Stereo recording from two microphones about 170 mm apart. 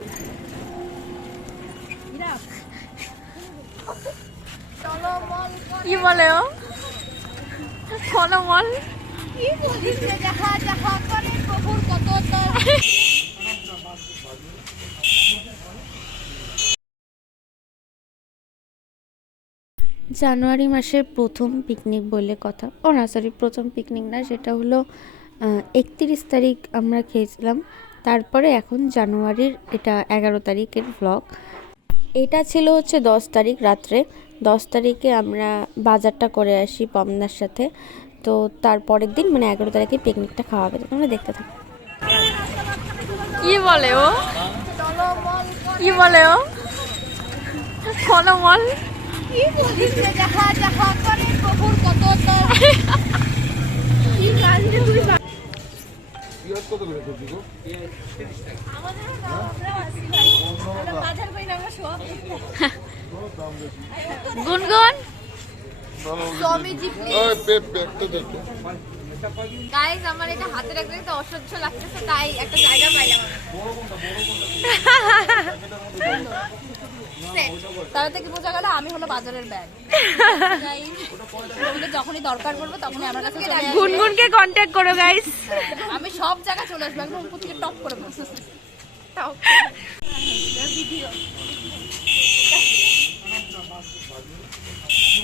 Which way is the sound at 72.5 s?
45° right (ahead or behind).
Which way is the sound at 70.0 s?
5° left (ahead or behind).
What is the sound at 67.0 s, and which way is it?
A man's voice, 20° right (ahead or behind).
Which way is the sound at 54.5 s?
90° right.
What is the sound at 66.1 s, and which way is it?
A woman's voice, centre (ahead or behind).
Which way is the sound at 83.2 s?
20° right (ahead or behind).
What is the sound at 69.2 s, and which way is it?
Speech, 35° right (ahead or behind).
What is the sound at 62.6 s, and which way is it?
A woman's voice, centre (ahead or behind).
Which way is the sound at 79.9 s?
10° right (ahead or behind).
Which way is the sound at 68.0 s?
75° right (ahead or behind).